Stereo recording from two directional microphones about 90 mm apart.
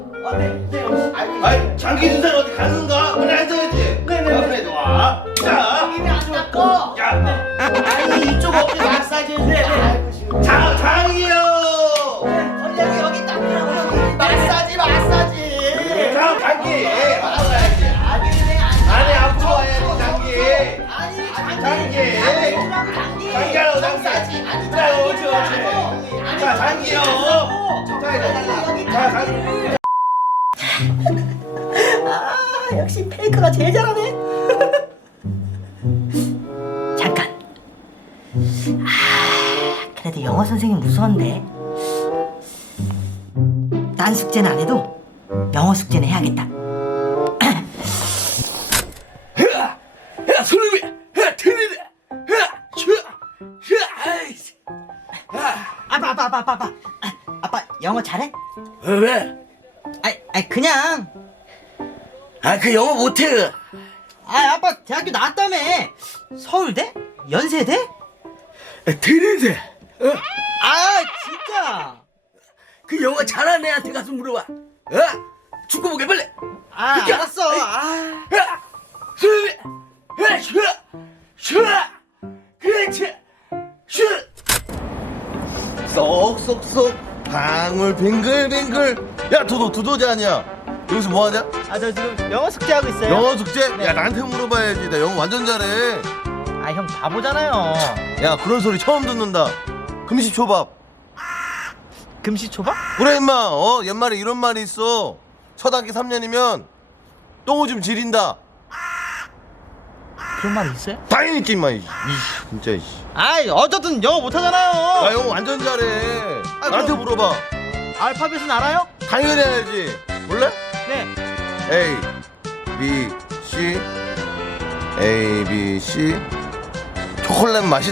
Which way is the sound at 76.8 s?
10° right (ahead or behind).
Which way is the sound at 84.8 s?
20° left (ahead or behind).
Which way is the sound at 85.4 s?
20° left (ahead or behind).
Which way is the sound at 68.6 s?
15° left (ahead or behind).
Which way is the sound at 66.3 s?
Centre (ahead or behind).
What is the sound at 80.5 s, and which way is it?
A woman's voice, 10° right (ahead or behind).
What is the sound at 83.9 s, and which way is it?
A woman's voice, 15° right (ahead or behind).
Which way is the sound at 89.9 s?
20° left (ahead or behind).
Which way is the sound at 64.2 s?
10° left (ahead or behind).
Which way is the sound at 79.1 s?
5° right (ahead or behind).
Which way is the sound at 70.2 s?
15° right (ahead or behind).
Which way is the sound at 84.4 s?
Centre (ahead or behind).